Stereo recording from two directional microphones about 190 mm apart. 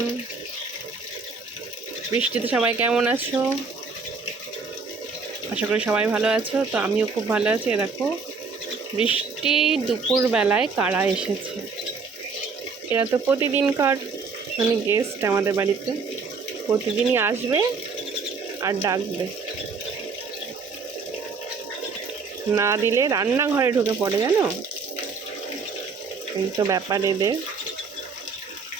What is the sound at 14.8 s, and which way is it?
Speech, 15° right (ahead or behind).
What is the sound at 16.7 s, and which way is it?
Speech, 15° right (ahead or behind).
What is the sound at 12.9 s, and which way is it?
Speech, 15° right (ahead or behind).